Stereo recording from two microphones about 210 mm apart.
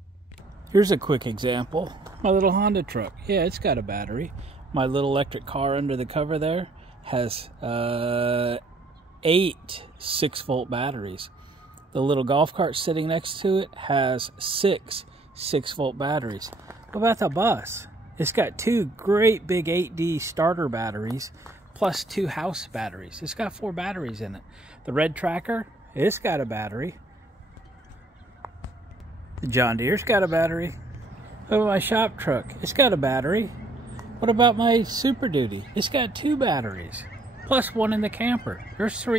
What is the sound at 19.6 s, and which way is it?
Speech, 10° right (ahead or behind).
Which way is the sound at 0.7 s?
15° right (ahead or behind).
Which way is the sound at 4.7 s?
25° right (ahead or behind).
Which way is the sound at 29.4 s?
15° right (ahead or behind).